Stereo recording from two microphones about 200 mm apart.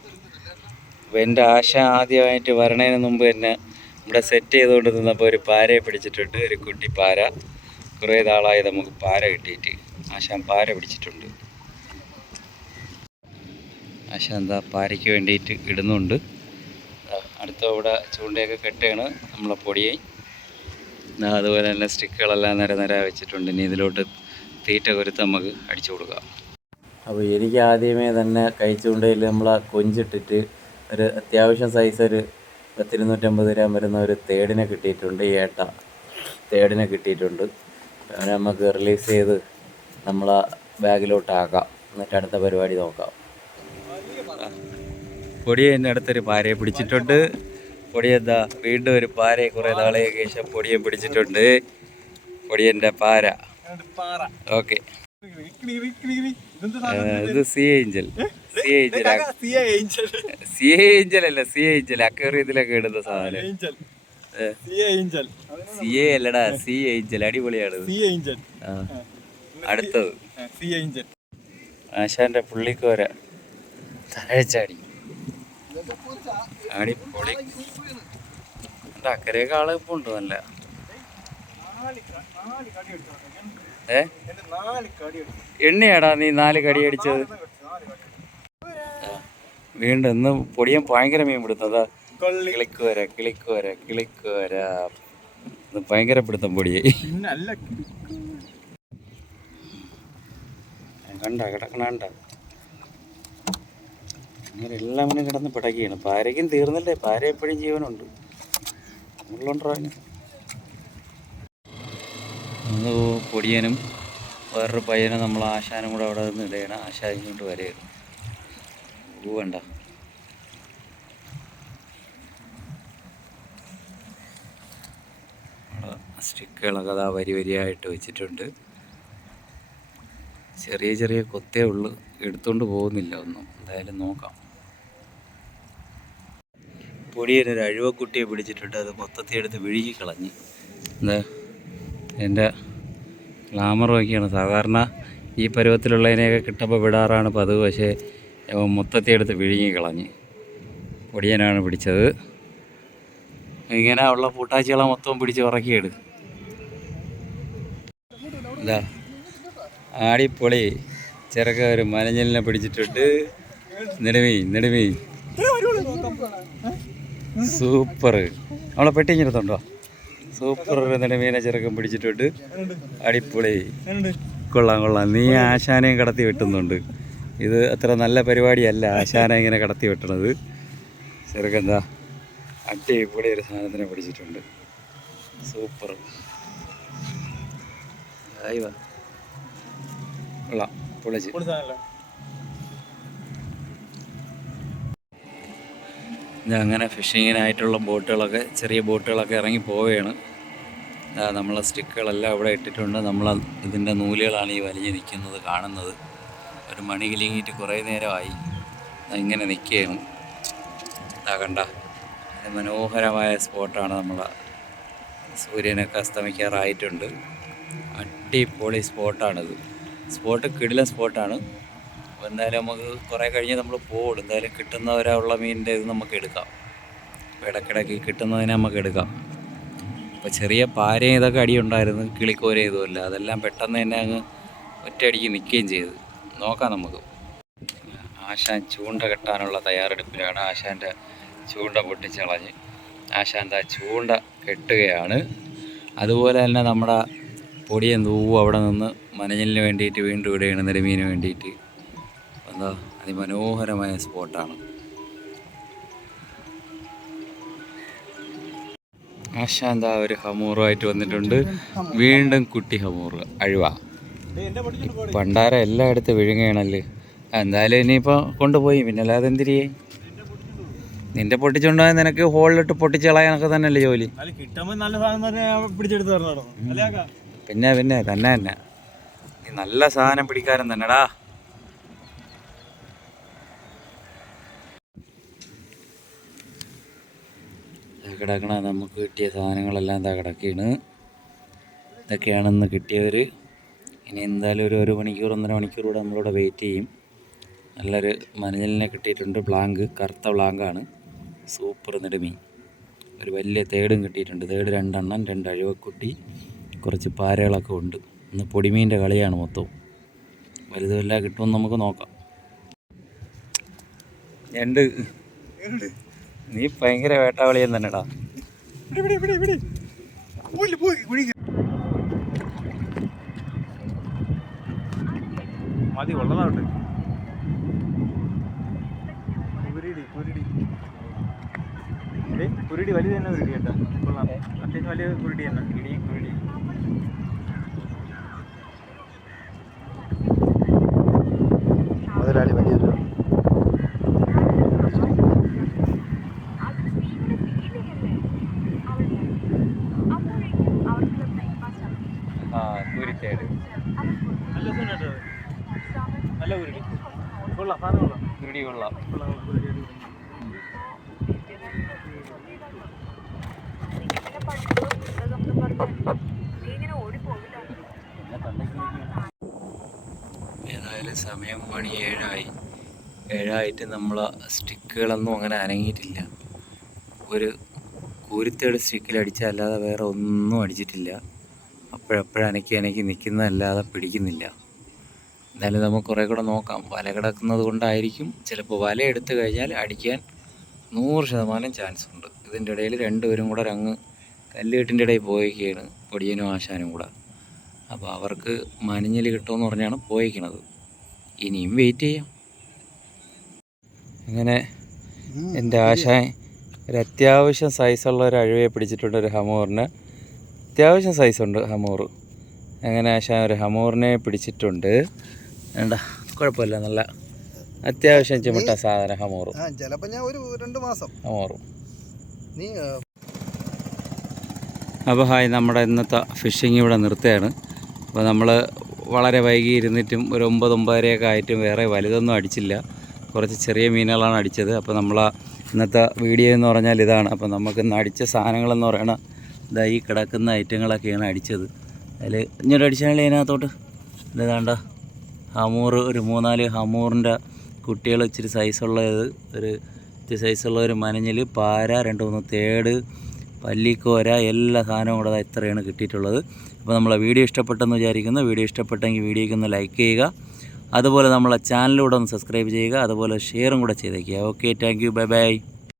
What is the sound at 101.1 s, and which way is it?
Speech, 15° left (ahead or behind).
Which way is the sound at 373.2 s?
5° right (ahead or behind).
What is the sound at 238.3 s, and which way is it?
Speech, 5° left (ahead or behind).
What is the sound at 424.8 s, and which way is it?
Vehicle, 10° right (ahead or behind).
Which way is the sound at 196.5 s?
5° left (ahead or behind).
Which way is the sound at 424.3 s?
5° left (ahead or behind).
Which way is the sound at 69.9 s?
10° right (ahead or behind).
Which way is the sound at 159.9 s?
5° left (ahead or behind).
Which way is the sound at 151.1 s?
10° left (ahead or behind).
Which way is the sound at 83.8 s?
10° right (ahead or behind).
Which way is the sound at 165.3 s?
5° left (ahead or behind).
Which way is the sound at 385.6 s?
5° left (ahead or behind).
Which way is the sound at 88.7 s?
5° left (ahead or behind).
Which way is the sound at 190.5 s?
5° left (ahead or behind).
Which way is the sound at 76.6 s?
10° right (ahead or behind).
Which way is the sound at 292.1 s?
30° right (ahead or behind).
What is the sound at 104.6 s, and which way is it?
Speech, 15° left (ahead or behind).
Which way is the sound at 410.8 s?
Centre (ahead or behind).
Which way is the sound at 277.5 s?
20° right (ahead or behind).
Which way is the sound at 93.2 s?
10° left (ahead or behind).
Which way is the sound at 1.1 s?
10° right (ahead or behind).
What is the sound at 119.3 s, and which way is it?
Speech, 5° left (ahead or behind).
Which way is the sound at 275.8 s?
55° right (ahead or behind).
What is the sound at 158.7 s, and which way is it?
Speech, 5° right (ahead or behind).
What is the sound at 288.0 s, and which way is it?
Speech, 25° right (ahead or behind).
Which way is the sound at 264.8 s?
5° right (ahead or behind).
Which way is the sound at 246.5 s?
25° right (ahead or behind).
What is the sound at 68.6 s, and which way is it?
Speech, 5° right (ahead or behind).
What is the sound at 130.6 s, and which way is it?
Speech, 15° left (ahead or behind).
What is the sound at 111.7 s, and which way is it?
Vehicle, 25° left (ahead or behind).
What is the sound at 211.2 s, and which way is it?
Speech, centre (ahead or behind).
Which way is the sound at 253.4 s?
25° right (ahead or behind).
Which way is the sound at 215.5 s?
5° left (ahead or behind).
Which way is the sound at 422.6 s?
25° left (ahead or behind).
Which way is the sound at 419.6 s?
20° left (ahead or behind).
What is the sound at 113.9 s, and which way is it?
Vehicle, 30° left (ahead or behind).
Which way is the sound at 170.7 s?
5° left (ahead or behind).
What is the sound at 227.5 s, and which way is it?
Speech, 5° left (ahead or behind).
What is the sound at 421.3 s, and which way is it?
Speech, 5° left (ahead or behind).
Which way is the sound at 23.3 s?
10° right (ahead or behind).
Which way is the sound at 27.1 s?
15° left (ahead or behind).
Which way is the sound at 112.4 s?
5° left (ahead or behind).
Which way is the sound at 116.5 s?
5° left (ahead or behind).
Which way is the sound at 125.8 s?
10° left (ahead or behind).